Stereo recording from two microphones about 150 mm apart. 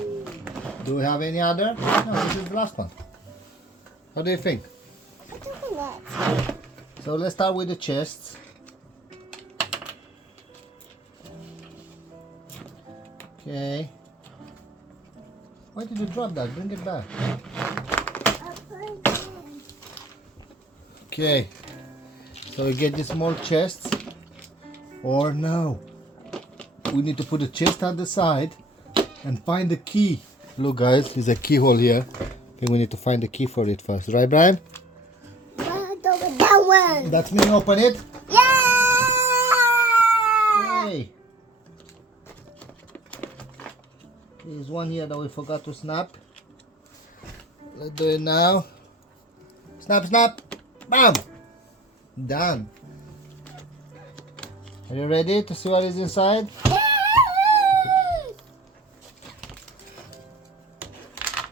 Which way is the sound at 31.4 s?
90° left.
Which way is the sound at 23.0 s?
40° left (ahead or behind).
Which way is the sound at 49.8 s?
60° left (ahead or behind).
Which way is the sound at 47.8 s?
90° left.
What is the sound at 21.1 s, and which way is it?
Speech, 90° left.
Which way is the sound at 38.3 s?
10° right (ahead or behind).